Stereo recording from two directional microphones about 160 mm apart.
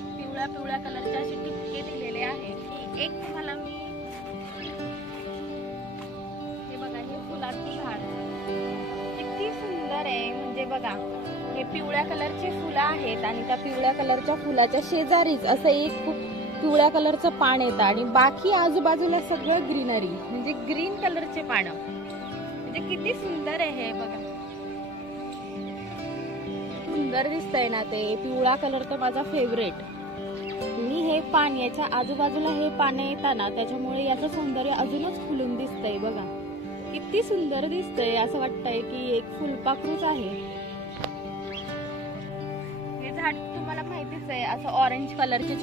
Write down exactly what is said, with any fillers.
पिवळ्या पिवळ्या कलरचे असे टिपके दिलेले आहे. एक तुम्हाला मी हे बघा, हे फुलाचं झाड किती सुंदर आहे. म्हणजे बघा, हे पिवळ्या कलरचे फुलं आहेत आणि त्या पिवळ्या कलरच्या फुलाच्या शेजारीच असं एक पिवळ्या कलरचं पान येतं आणि बाकी आजूबाजूला सगळं ग्रीनरी, म्हणजे ग्रीन कलरचे पान. म्हणजे किती सुंदर आहे हे बघा, सुंदर दिसतंय ना ते. पिवळा कलर तर माझा फेवरेट. मी हे पान, याच्या आजूबाजूला हे पानं येतात ना, त्याच्यामुळे याचं सौंदर्य अजूनच खुलून दिसतंय. बघा किती सुंदर दिसतंय. असं वाटतंय की एक फुलपाखरूच आहे. हे झाड तुम्हाला माहितीच आहे, असं ऑरेंज कलरचे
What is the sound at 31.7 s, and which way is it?
Speech, 40° right (ahead or behind).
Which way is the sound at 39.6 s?
40° right (ahead or behind).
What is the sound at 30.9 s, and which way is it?
Music, 40° right (ahead or behind).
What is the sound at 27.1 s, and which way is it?
Speech, 30° right (ahead or behind).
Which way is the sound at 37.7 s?
40° left (ahead or behind).